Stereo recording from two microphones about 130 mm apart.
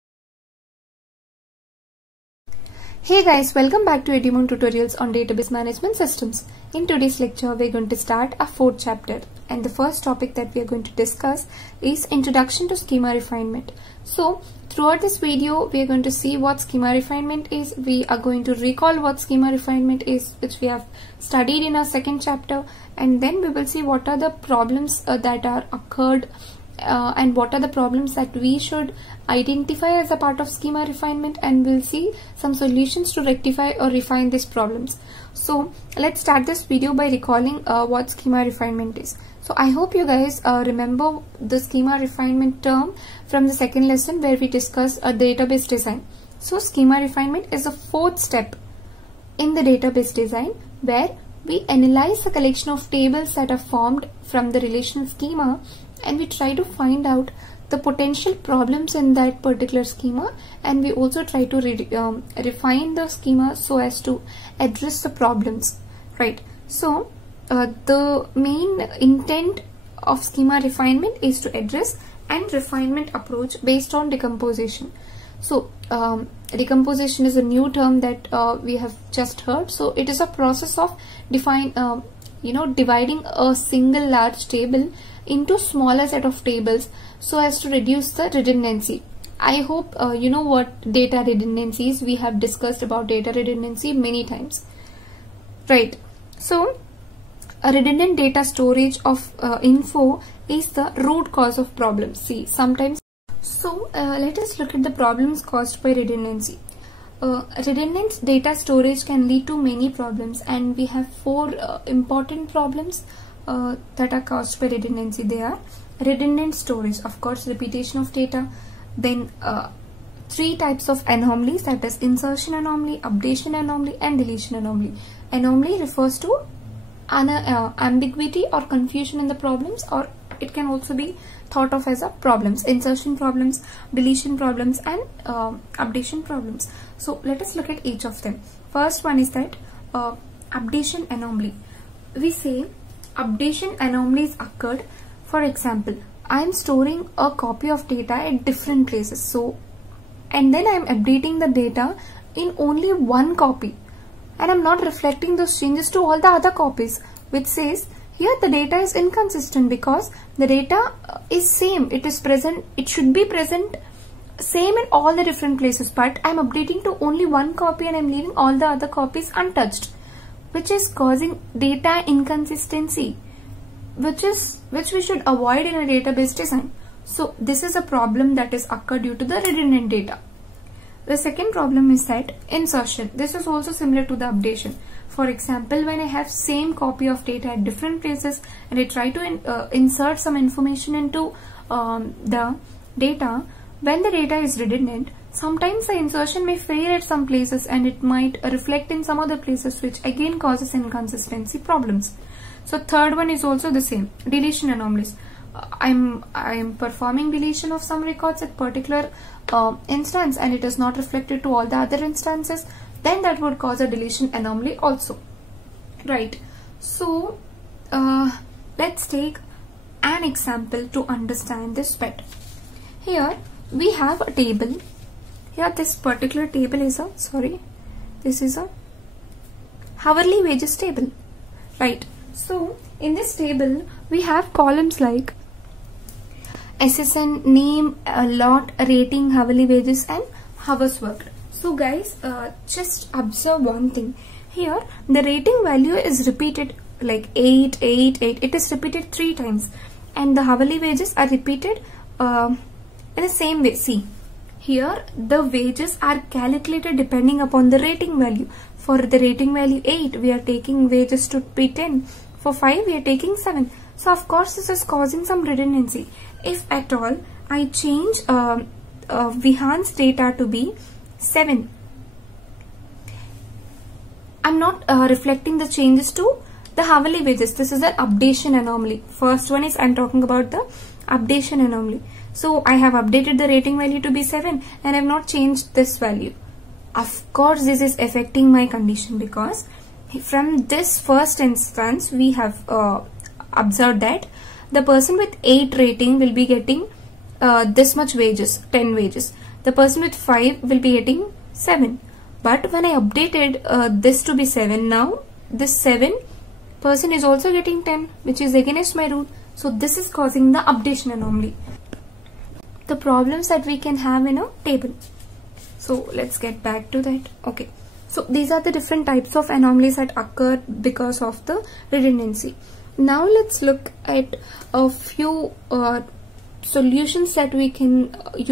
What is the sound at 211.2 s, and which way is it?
A woman's voice, 25° left (ahead or behind).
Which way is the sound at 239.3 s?
35° left (ahead or behind).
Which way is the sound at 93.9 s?
35° left (ahead or behind).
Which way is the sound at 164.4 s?
15° left (ahead or behind).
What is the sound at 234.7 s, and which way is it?
Speech, centre (ahead or behind).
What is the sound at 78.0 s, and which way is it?
A woman's voice, 30° left (ahead or behind).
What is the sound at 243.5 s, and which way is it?
Speech, 65° left (ahead or behind).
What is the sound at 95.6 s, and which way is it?
A woman's voice, 30° left (ahead or behind).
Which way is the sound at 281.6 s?
30° left (ahead or behind).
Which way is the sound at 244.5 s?
20° left (ahead or behind).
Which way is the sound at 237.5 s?
25° left (ahead or behind).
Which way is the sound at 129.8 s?
25° left (ahead or behind).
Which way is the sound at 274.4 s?
15° left (ahead or behind).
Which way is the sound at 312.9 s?
10° left (ahead or behind).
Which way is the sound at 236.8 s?
40° left (ahead or behind).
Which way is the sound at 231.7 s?
15° left (ahead or behind).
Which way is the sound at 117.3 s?
25° left (ahead or behind).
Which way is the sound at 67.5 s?
30° left (ahead or behind).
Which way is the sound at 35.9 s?
30° left (ahead or behind).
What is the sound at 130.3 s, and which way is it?
A woman's voice, 15° left (ahead or behind).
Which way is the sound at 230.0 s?
25° left (ahead or behind).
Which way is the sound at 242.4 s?
15° left (ahead or behind).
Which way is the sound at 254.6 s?
10° left (ahead or behind).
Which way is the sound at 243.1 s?
45° left (ahead or behind).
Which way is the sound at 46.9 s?
30° left (ahead or behind).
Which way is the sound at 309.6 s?
15° left (ahead or behind).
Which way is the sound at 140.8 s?
20° left (ahead or behind).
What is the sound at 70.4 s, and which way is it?
A woman's voice, 35° left (ahead or behind).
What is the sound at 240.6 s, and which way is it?
A woman's voice, 15° left (ahead or behind).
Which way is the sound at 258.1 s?
25° left (ahead or behind).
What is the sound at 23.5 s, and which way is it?
A woman's voice, 35° left (ahead or behind).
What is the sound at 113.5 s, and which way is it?
A woman's voice, 30° left (ahead or behind).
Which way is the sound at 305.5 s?
35° left (ahead or behind).